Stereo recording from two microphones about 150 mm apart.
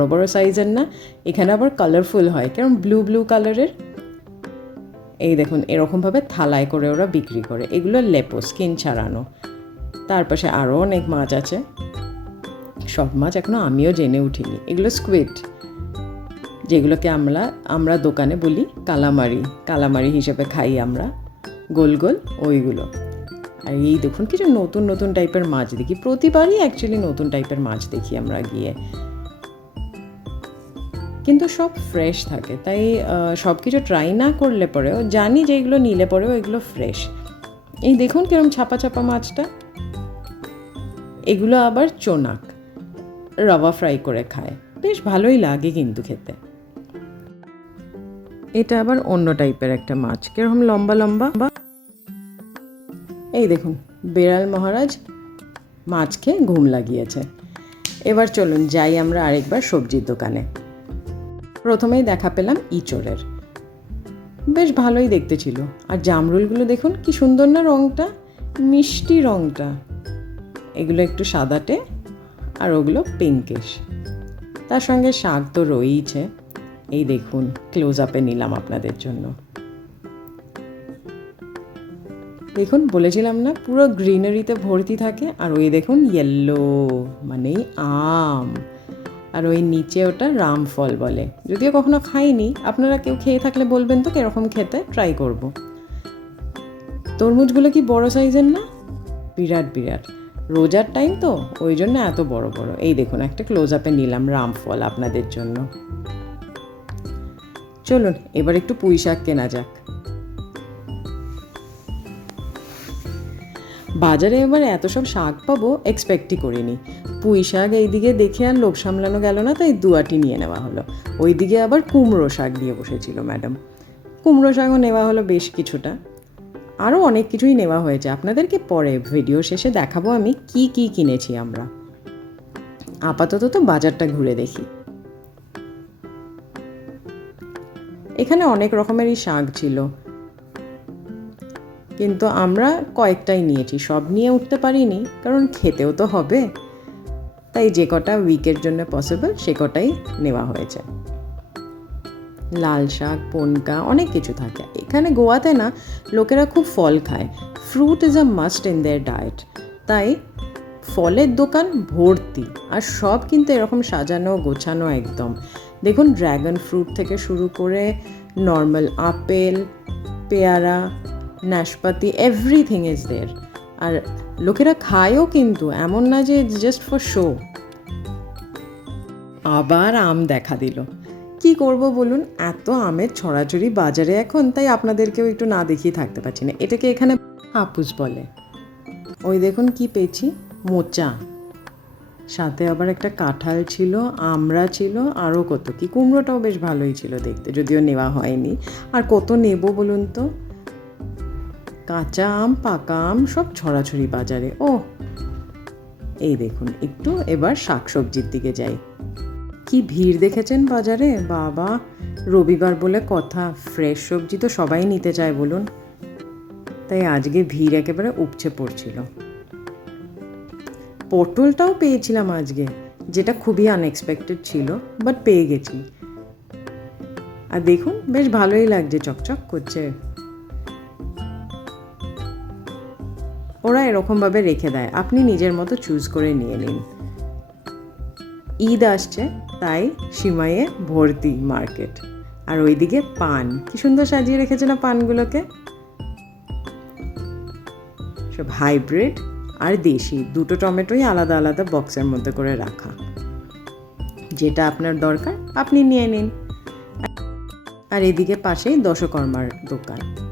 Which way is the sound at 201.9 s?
30° left (ahead or behind).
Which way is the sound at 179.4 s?
55° left (ahead or behind).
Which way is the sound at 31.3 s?
30° left (ahead or behind).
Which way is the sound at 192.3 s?
30° left (ahead or behind).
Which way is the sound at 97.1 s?
30° left (ahead or behind).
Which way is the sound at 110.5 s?
Centre (ahead or behind).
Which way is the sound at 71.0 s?
35° left (ahead or behind).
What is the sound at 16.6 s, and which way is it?
Speech, 35° left (ahead or behind).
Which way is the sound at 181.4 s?
20° left (ahead or behind).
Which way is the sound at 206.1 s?
25° left (ahead or behind).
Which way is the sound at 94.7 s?
30° left (ahead or behind).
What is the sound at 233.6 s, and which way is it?
Speech, 20° left (ahead or behind).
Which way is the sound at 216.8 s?
20° left (ahead or behind).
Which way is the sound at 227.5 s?
20° left (ahead or behind).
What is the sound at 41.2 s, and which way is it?
Speech, 35° left (ahead or behind).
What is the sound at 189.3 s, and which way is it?
Speech, 30° left (ahead or behind).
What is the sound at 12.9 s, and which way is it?
Speech, 35° left (ahead or behind).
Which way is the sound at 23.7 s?
30° left (ahead or behind).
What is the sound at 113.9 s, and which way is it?
Speech, 40° left (ahead or behind).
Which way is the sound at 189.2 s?
25° left (ahead or behind).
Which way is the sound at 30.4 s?
Centre (ahead or behind).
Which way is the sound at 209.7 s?
20° left (ahead or behind).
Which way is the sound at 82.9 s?
30° left (ahead or behind).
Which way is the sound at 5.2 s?
35° left (ahead or behind).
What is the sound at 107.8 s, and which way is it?
Speech, 25° left (ahead or behind).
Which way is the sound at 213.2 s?
20° left (ahead or behind).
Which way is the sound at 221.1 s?
20° left (ahead or behind).